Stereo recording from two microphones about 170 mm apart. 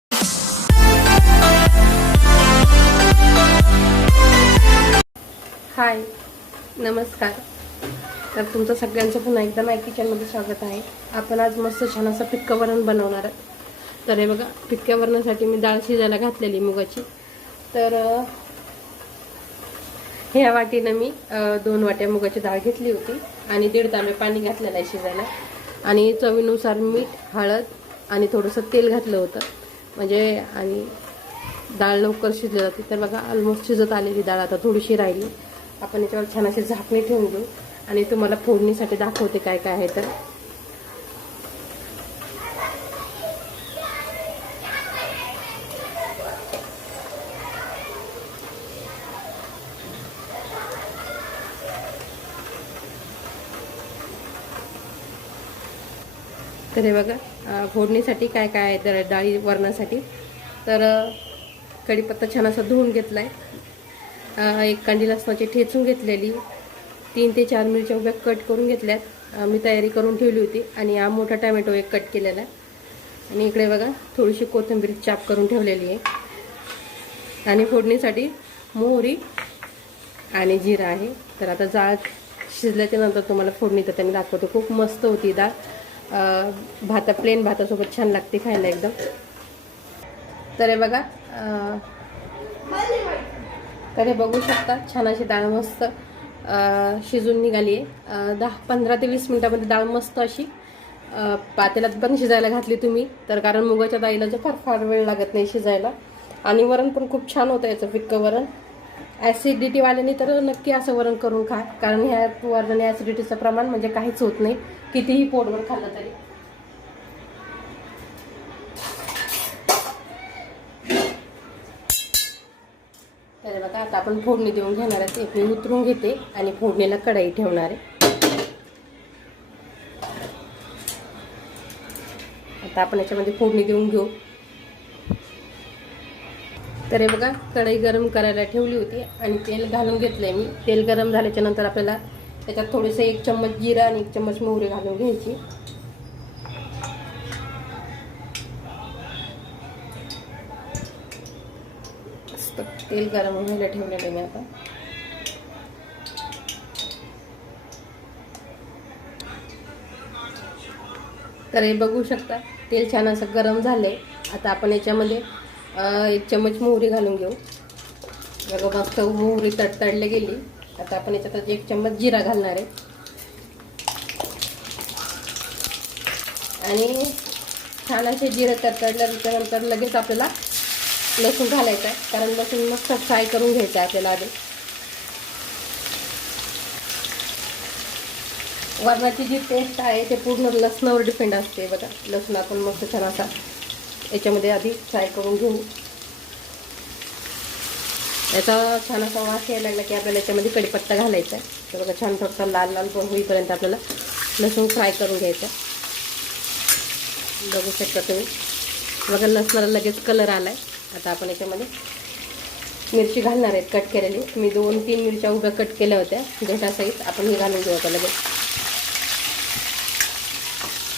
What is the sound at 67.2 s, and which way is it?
Speech, 65° left (ahead or behind).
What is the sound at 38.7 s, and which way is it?
A woman's voice, 25° left (ahead or behind).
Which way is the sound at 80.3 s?
60° left (ahead or behind).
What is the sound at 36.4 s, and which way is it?
A woman's voice, 15° left (ahead or behind).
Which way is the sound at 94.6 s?
25° left (ahead or behind).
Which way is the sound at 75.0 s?
65° left (ahead or behind).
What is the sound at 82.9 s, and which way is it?
Speech, 55° left (ahead or behind).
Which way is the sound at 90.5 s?
20° left (ahead or behind).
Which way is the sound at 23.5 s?
30° left (ahead or behind).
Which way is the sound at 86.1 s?
45° left (ahead or behind).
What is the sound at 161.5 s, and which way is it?
A woman's voice, 20° left (ahead or behind).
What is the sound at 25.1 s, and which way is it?
A woman's voice, 10° left (ahead or behind).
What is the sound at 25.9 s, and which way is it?
A woman's voice, 25° left (ahead or behind).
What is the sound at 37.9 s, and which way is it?
A woman's voice, 15° left (ahead or behind).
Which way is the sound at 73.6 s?
80° left.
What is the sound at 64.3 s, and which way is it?
A woman's voice, 65° left (ahead or behind).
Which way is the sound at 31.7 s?
25° left (ahead or behind).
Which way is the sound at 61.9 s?
75° left (ahead or behind).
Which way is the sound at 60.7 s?
60° left (ahead or behind).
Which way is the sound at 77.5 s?
70° left (ahead or behind).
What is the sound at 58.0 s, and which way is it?
A woman's voice, 70° left (ahead or behind).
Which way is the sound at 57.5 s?
60° left (ahead or behind).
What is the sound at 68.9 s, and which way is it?
A woman's voice, 70° left (ahead or behind).